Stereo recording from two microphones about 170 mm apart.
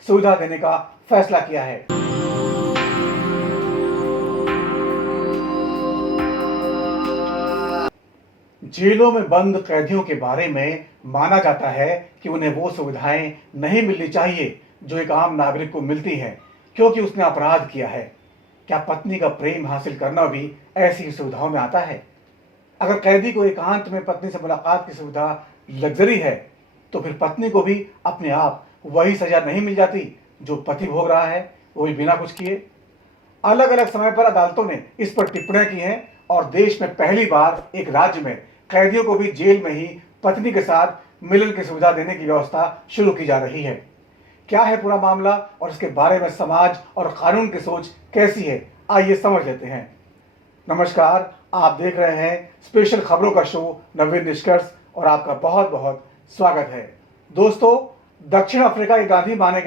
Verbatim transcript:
सुविधा देने का फैसला किया है। जेलों में बंद कैदियों के बारे में माना जाता है कि उन्हें वो सुविधाएं नहीं मिलनी चाहिए जो एक आम नागरिक को मिलती हैं, क्योंकि उसने अपराध किया है। क्या पत्नी का प्रेम हासिल करना भी ऐसी ही सुविधाओं में आता है? अगर कैदी को एकांत में पत्नी से मुलाकात की सुविधा लग्जरी है, तो फिर पत्नी को भी अपने आप वही सजा नहीं मिल जाती जो पति भोग रहा है, वो भी बिना कुछ किए? अलग अलग समय पर अदालतों ने इस पर टिप्पणियां की हैं और देश में पहली बार एक राज्य में कैदियों को भी जेल में ही पत्नी के साथ मिलन की सुविधा देने की व्यवस्था शुरू की जा रही है। क्या है पूरा मामला और इसके बारे में समाज और कानून की सोच कैसी है, आइए समझ लेते हैं। नमस्कार, आप देख रहे हैं स्पेशल खबरों का शो नवीन निष्कर्ष और आपका बहुत बहुत स्वागत है। दोस्तों, दक्षिण अफ्रीका के गांधी माने गए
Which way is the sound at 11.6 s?
35° left (ahead or behind).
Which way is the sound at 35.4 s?
35° left (ahead or behind).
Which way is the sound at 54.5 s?
35° left (ahead or behind).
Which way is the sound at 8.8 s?
30° left (ahead or behind).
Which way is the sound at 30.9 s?
35° left (ahead or behind).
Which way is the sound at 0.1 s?
30° left (ahead or behind).